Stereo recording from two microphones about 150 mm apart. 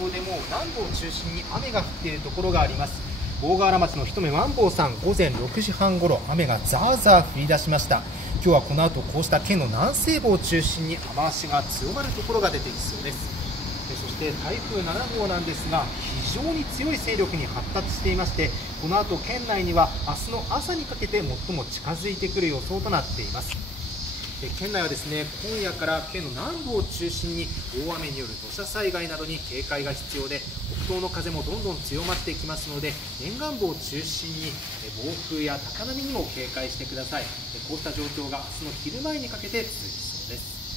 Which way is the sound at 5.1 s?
60° right (ahead or behind).